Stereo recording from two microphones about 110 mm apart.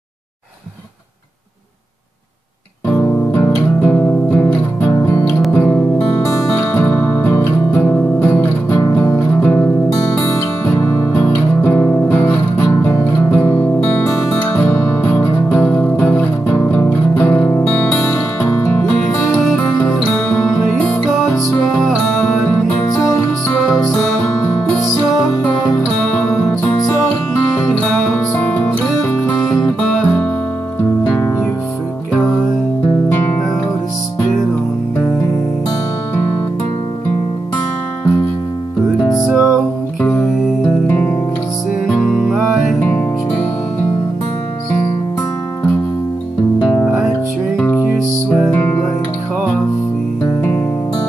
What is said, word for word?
Sweat like coffee.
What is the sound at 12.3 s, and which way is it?
Music, 15° left (ahead or behind).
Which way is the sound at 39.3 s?
10° right (ahead or behind).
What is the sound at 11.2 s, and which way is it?
Guitar, 15° left (ahead or behind).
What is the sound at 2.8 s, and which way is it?
Music, 15° left (ahead or behind).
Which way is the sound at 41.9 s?
5° right (ahead or behind).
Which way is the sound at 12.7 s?
25° left (ahead or behind).